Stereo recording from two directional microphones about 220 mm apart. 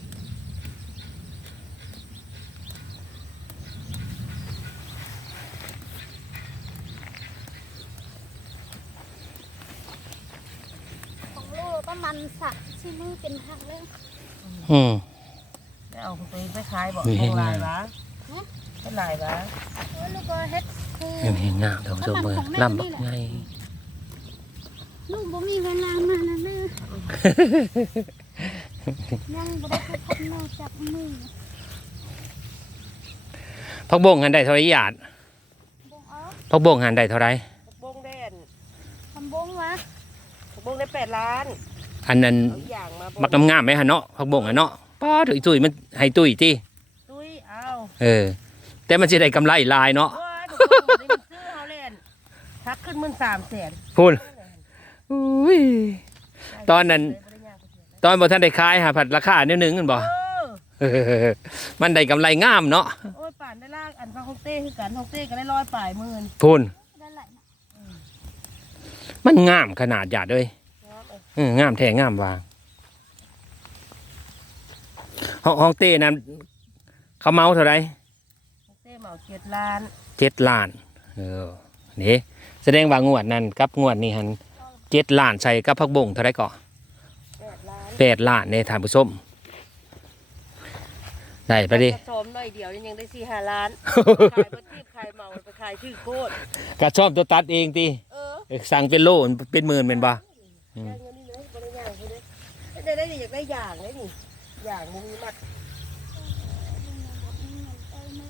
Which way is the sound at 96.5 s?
20° left (ahead or behind).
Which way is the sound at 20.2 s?
15° right (ahead or behind).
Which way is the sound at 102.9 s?
10° right (ahead or behind).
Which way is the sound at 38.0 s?
5° right (ahead or behind).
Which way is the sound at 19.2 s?
10° left (ahead or behind).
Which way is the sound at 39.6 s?
10° right (ahead or behind).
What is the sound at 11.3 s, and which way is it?
Clip-clop, 10° right (ahead or behind).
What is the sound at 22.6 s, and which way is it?
Speech, 5° right (ahead or behind).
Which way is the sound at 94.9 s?
5° right (ahead or behind).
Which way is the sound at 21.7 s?
5° right (ahead or behind).